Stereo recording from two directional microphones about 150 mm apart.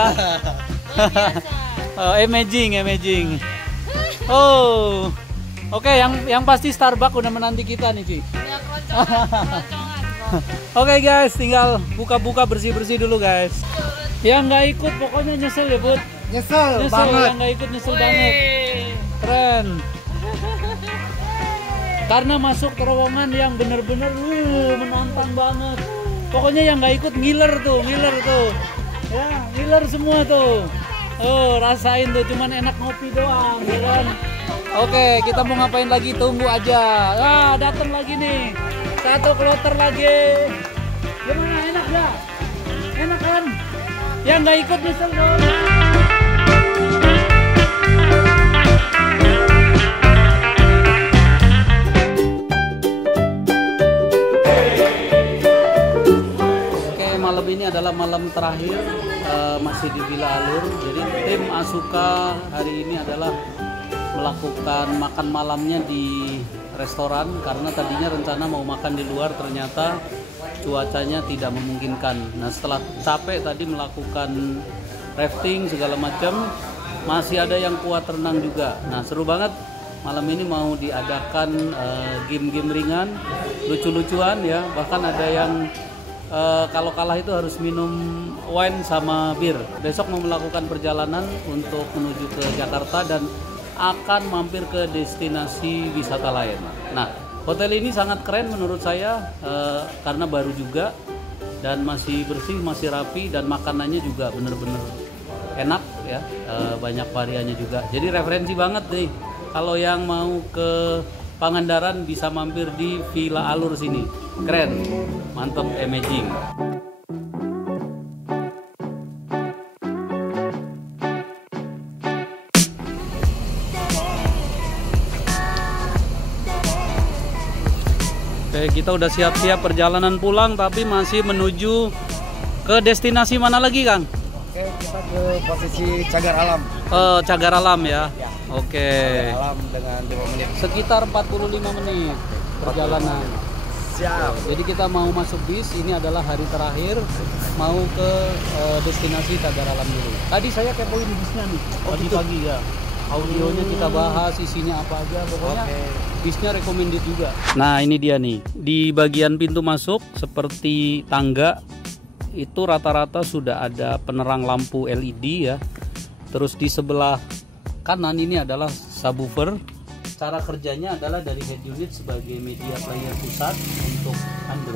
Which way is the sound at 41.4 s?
60° left (ahead or behind).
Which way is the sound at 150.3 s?
30° left (ahead or behind).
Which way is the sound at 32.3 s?
60° left (ahead or behind).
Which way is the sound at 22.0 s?
40° left (ahead or behind).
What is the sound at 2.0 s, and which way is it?
Speech, 10° right (ahead or behind).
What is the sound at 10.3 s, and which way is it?
Speech, 25° left (ahead or behind).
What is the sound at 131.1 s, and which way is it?
Speech, centre (ahead or behind).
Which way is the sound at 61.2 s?
20° left (ahead or behind).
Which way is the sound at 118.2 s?
Centre (ahead or behind).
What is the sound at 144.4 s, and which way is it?
Speech, 30° left (ahead or behind).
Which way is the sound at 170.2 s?
25° left (ahead or behind).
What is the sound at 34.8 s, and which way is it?
Speech, 25° left (ahead or behind).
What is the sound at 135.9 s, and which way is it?
Speech, 55° right (ahead or behind).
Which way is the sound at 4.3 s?
Centre (ahead or behind).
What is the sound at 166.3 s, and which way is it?
Speech, 15° left (ahead or behind).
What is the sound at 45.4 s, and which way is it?
Music, centre (ahead or behind).